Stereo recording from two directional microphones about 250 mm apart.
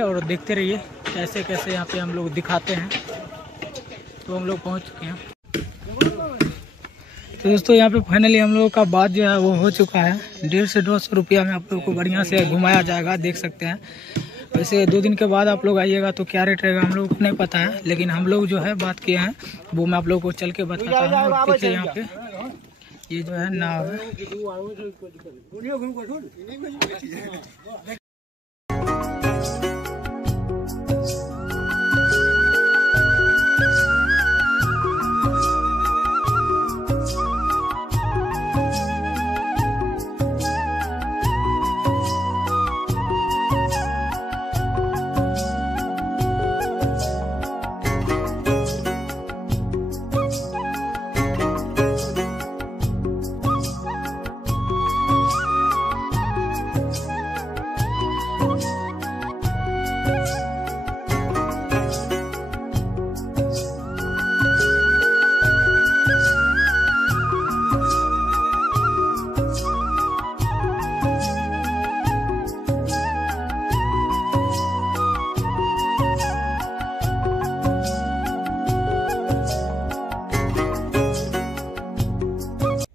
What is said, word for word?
और देखते रहिए कैसे कैसे यहाँ पे हम लोग दिखाते हैं। तो हम लोग पहुँच चुके हैं। तो दोस्तों यहाँ पे फाइनली हम लोगों का बात जो है वो हो चुका है। डेढ़ से दो सौ रुपया में आप लोगों को बढ़िया से घुमाया जाएगा, देख सकते हैं। वैसे दो दिन के बाद आप लोग आइएगा तो क्या रेट रहेगा हम लोगों को नहीं पता है, लेकिन हम लोग जो है बात किए हैं वो मैं आप लोगों को चल के बताता हूँ। देखिए यहाँ पे ये जो है नाव है।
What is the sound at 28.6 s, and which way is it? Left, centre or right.
Music, centre.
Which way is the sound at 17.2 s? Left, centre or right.
Centre.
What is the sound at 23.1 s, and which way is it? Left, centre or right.
Speech, centre.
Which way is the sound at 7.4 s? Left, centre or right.
Centre.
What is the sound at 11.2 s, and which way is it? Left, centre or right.
A man's voice, centre.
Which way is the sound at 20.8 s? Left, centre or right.
Right.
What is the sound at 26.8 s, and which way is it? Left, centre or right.
Speech, right.